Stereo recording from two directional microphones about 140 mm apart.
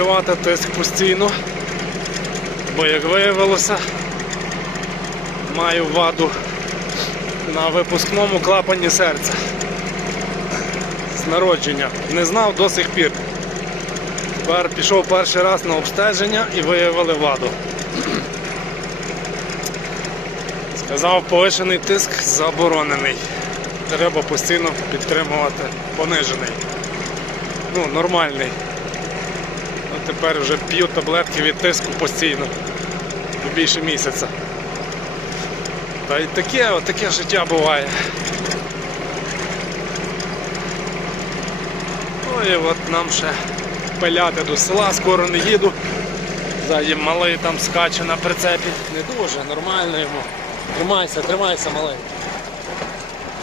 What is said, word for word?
Тримати тиск постійно, бо, як виявилося, маю ваду на випускному клапані серця. З народження. Не знав до сих пір. Тепер пішов перший раз на обстеження і виявили ваду. Сказав, повишений тиск заборонений. Треба постійно підтримувати понижений. Ну, нормальний. А тепер вже п'ю таблетки від тиску постійно. Більше місяця. Та й таке, от таке життя буває. Ну і от нам ще пиляти до села, скоро не їду. Ззаді малий там скаче на прицепі. Не дуже, нормально йому. Тримайся, тримайся, малий.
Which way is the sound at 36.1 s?
5° left (ahead or behind).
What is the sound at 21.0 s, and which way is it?
Speech, centre (ahead or behind).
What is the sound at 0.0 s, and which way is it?
Speech, 15° left (ahead or behind).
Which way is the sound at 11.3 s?
15° left (ahead or behind).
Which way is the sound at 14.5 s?
15° left (ahead or behind).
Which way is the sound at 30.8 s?
10° left (ahead or behind).